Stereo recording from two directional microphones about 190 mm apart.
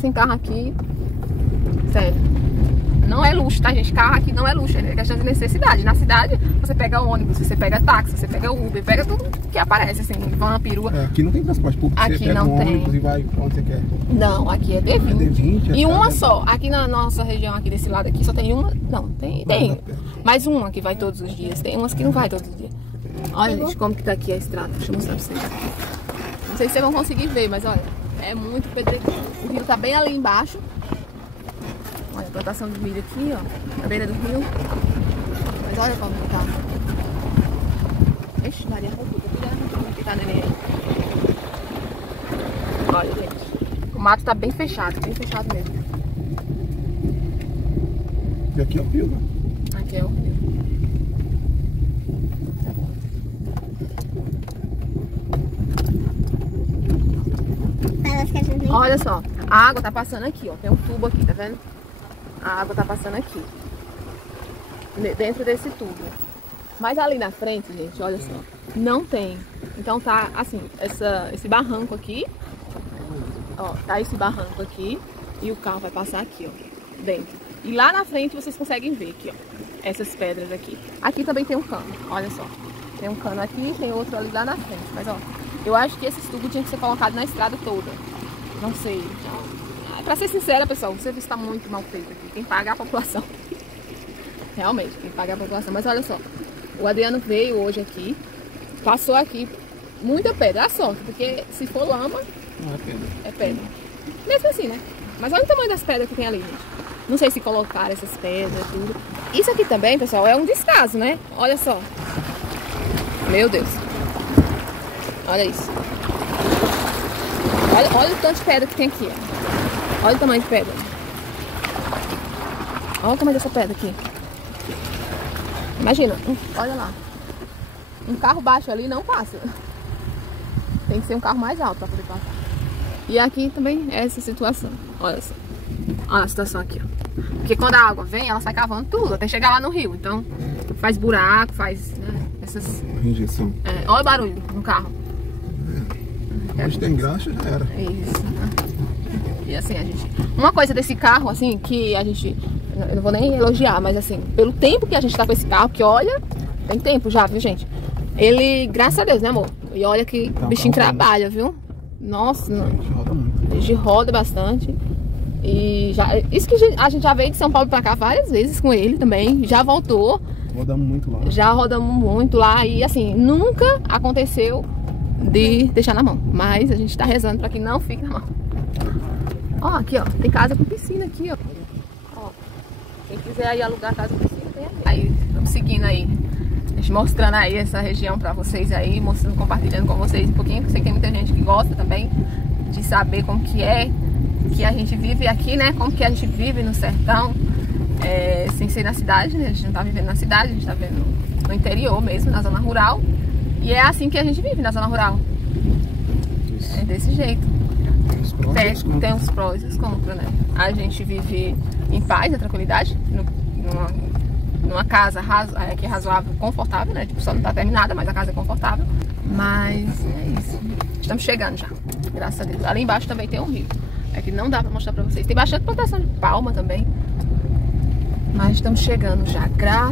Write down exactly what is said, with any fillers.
Sem carro aqui, sério, não é luxo, tá, gente? Carro aqui não é luxo, é questão de necessidade. Na cidade, você pega ônibus, você pega táxi, você pega Uber, pega tudo que aparece, assim, van, perua. É, aqui não tem transporte público, aqui você pega não um tem. ônibus e vai onde você quer. Não, aqui é D vinte. É D vinte é e uma só. Aqui na nossa região, aqui desse lado aqui, só tem uma. Não, tem, tem. Mas uma que vai todos os dias. Tem umas que não vai todos os dias. Olha, gente, como que tá aqui a estrada. Deixa eu mostrar pra vocês. Não sei se vocês vão conseguir ver, mas olha, é muito pedregoso. O rio tá bem ali embaixo. Olha, a plantação de milho aqui, ó, na beira do rio. Mas olha como tá. Ixi, Maria, tudo que tá nele aí. Olha, gente, o mato tá bem fechado, bem fechado mesmo. E aqui é o rio, né? Aqui é o rio. Olha só, a água tá passando aqui, ó. Tem um tubo aqui, tá vendo? A água tá passando aqui. Dentro desse tubo. Mas ali na frente, gente, olha só, não tem. Então tá, assim, essa, esse barranco aqui. Ó, tá esse barranco aqui. E o carro vai passar aqui, ó, dentro. E lá na frente vocês conseguem ver aqui, ó, essas pedras aqui. Aqui também tem um cano, olha só. Tem um cano aqui, tem outro ali lá na frente. Mas, ó, eu acho que esses tubos tinham que ser colocados na estrada toda. Não sei. Pra ser sincera, pessoal, o serviço tá muito mal feito aqui. Quem paga é a população. Realmente, quem paga é a população. Mas olha só, o Adriano veio hoje aqui, passou aqui muita pedra. É a sorte, porque se for lama, não é pedra. É pedra. Mesmo assim, né? Mas olha o tamanho das pedras que tem ali, gente. Não sei se colocaram essas pedras, tudo. Isso aqui também, pessoal, é um descaso, né? Olha só. Meu Deus. Olha isso. Olha, olha o tanto de pedra que tem aqui, ó. Olha o tamanho de pedra. Olha o tamanho dessa pedra aqui. Imagina, um, olha lá. Um carro baixo ali não passa. Tem que ser um carro mais alto para poder passar. E aqui também é essa situação. Olha só. Olha a situação aqui, ó. Porque quando a água vem, ela sai cavando tudo, até chegar lá no rio. Então, faz buraco, faz, né, essas... injeção. É, olha o barulho no carro. É. Onde tem graxa já era. Isso. E assim, a gente... Uma coisa desse carro, assim, que a gente... Eu não vou nem elogiar, mas assim, pelo tempo que a gente tá com esse carro, que olha... Tem tempo já, viu, gente? Ele, graças a Deus, né, amor? E olha que então, o bichinho calma. trabalha, viu? Nossa, não. Ele roda muito. Ele roda bastante. E já... Isso que a gente já veio de São Paulo pra cá várias vezes com ele também. Já voltou. Rodamos muito lá. Já rodamos muito lá. E assim, nunca aconteceu de deixar na mão. Mas a gente tá rezando pra que não fique na mão. Ó, aqui, ó. Tem casa com piscina aqui, ó. Ó. Quem quiser aí alugar casa com piscina, tem ali. Aí, vamos seguindo aí. Mostrando aí essa região pra vocês aí. Mostrando, compartilhando com vocês um pouquinho. Sei que tem muita gente que gosta também de saber como que é que a gente vive aqui, né? Como que a gente vive no sertão. É, sem ser na cidade, né? A gente não tá vivendo na cidade, a gente tá vivendo no interior mesmo, na zona rural. E é assim que a gente vive na zona rural. Isso. É desse jeito. Tem, tem os prós e os contras, né? A gente vive em paz, na tranquilidade, no, numa, numa casa razo, é, que é razoável, confortável, né? Tipo, só não tá terminada, mas a casa é confortável. Mas é isso. Estamos chegando já, graças a Deus. Ali embaixo também tem um rio. É que não dá pra mostrar pra vocês. Tem bastante plantação de palma também. Mas estamos chegando já, graças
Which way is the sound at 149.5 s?
15° right (ahead or behind).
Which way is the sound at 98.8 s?
45° left (ahead or behind).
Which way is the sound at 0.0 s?
20° left (ahead or behind).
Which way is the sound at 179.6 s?
15° right (ahead or behind).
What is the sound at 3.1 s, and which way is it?
Speech, 5° right (ahead or behind).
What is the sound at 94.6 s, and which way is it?
Speech, 40° left (ahead or behind).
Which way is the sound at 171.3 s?
35° left (ahead or behind).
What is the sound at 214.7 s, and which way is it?
Speech, 5° right (ahead or behind).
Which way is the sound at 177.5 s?
20° left (ahead or behind).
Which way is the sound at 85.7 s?
10° left (ahead or behind).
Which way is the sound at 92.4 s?
10° left (ahead or behind).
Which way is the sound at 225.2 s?
Centre (ahead or behind).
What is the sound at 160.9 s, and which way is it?
Speech, 45° left (ahead or behind).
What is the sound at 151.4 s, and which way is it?
A woman's voice, 30° left (ahead or behind).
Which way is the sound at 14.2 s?
30° left (ahead or behind).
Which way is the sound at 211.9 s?
10° right (ahead or behind).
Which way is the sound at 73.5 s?
20° left (ahead or behind).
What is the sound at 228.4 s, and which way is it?
Speech, 15° right (ahead or behind).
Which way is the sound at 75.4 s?
35° left (ahead or behind).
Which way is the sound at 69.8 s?
30° left (ahead or behind).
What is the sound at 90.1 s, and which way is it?
Speech, 30° left (ahead or behind).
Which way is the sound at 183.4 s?
Centre (ahead or behind).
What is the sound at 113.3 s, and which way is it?
Speech, 50° left (ahead or behind).